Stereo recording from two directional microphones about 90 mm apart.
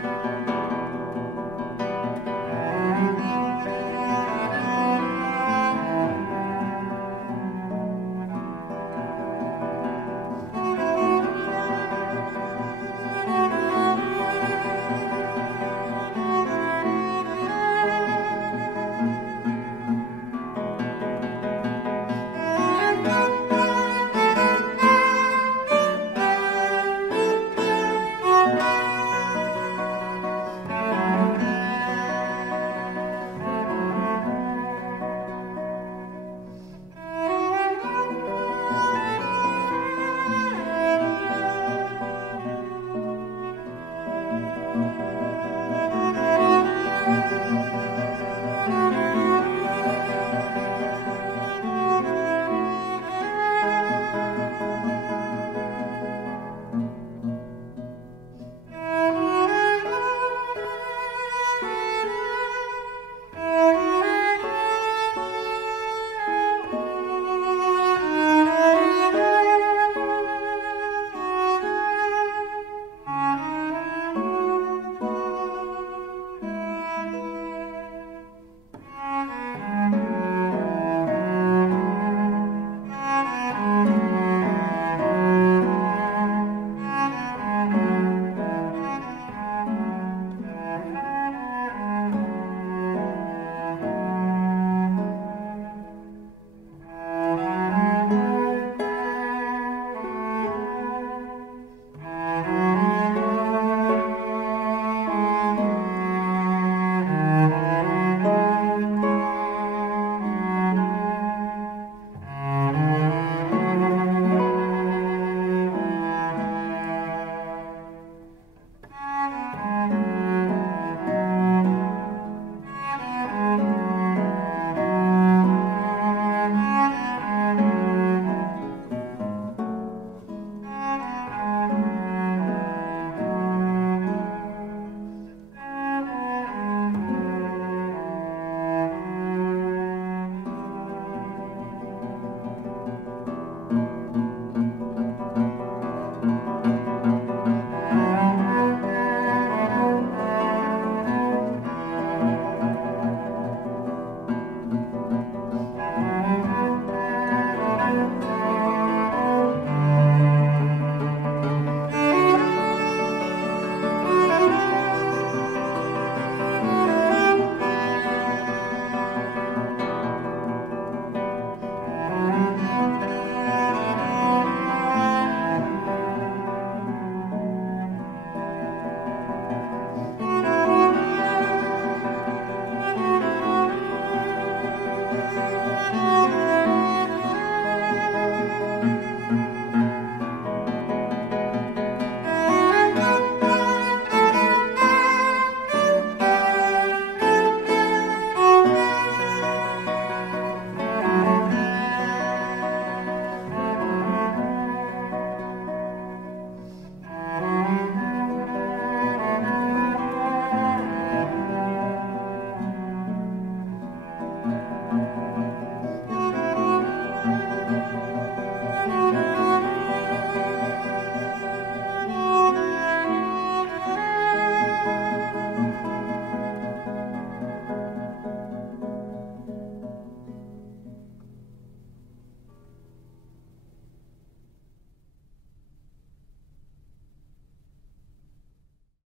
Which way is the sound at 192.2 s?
45° right (ahead or behind).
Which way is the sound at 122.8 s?
40° right (ahead or behind).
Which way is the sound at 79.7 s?
35° right (ahead or behind).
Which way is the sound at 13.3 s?
45° right (ahead or behind).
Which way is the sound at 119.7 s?
30° right (ahead or behind).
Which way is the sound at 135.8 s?
35° right (ahead or behind).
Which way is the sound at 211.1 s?
40° right (ahead or behind).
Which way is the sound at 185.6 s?
45° right (ahead or behind).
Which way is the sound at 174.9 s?
45° right (ahead or behind).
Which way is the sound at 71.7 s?
45° right (ahead or behind).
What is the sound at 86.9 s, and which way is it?
Music, 40° right (ahead or behind).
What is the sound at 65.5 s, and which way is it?
Music, 40° right (ahead or behind).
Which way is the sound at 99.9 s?
35° right (ahead or behind).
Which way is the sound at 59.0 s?
40° right (ahead or behind).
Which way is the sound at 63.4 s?
40° right (ahead or behind).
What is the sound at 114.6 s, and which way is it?
Music, 35° right (ahead or behind).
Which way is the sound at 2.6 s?
40° right (ahead or behind).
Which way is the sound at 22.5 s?
45° right (ahead or behind).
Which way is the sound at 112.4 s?
35° right (ahead or behind).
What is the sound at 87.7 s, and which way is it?
Cello, 30° right (ahead or behind).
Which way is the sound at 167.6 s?
40° right (ahead or behind).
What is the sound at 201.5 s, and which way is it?
Cello, 50° right (ahead or behind).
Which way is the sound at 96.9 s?
35° right (ahead or behind).